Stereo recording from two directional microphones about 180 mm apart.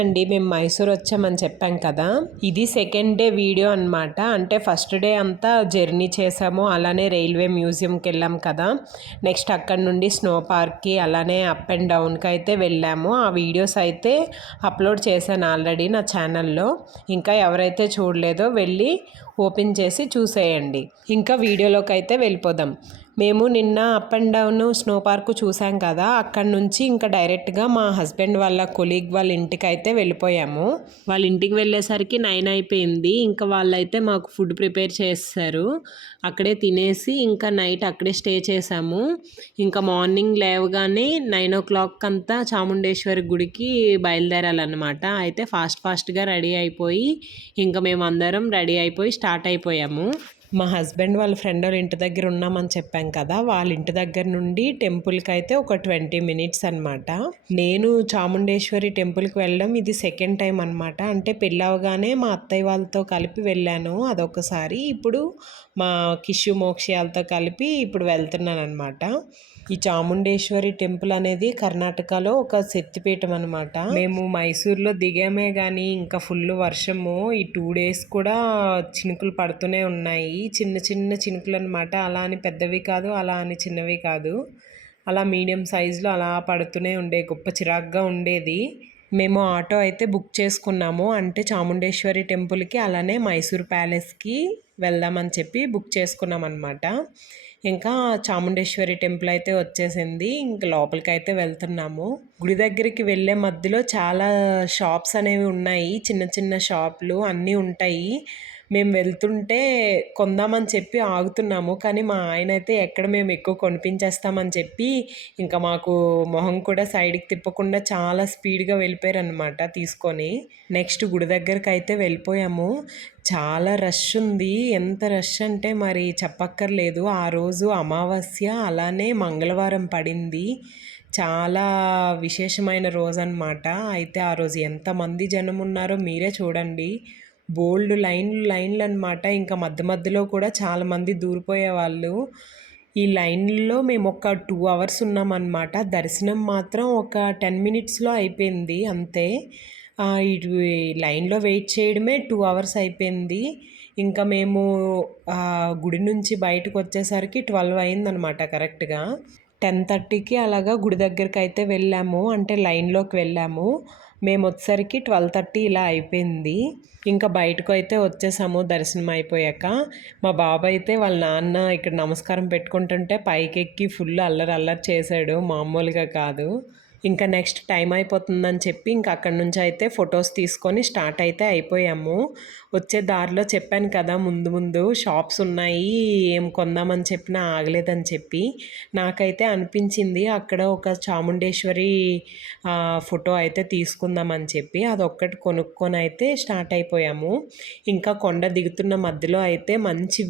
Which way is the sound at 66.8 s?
40° right (ahead or behind).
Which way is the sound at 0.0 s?
40° right (ahead or behind).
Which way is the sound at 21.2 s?
40° right (ahead or behind).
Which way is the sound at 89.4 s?
35° right (ahead or behind).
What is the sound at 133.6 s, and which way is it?
Speech, 30° right (ahead or behind).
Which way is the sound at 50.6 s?
40° right (ahead or behind).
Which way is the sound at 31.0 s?
35° right (ahead or behind).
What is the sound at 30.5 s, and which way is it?
Speech, 20° right (ahead or behind).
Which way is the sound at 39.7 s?
20° right (ahead or behind).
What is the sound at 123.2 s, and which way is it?
Speech, 35° right (ahead or behind).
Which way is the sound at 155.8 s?
30° right (ahead or behind).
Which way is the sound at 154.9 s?
30° right (ahead or behind).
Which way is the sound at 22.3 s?
35° right (ahead or behind).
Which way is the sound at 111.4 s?
30° right (ahead or behind).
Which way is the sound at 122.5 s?
25° right (ahead or behind).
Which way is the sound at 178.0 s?
30° right (ahead or behind).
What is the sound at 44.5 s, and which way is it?
Speech, 25° right (ahead or behind).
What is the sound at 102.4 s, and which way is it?
Speech, 35° right (ahead or behind).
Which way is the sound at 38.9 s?
5° right (ahead or behind).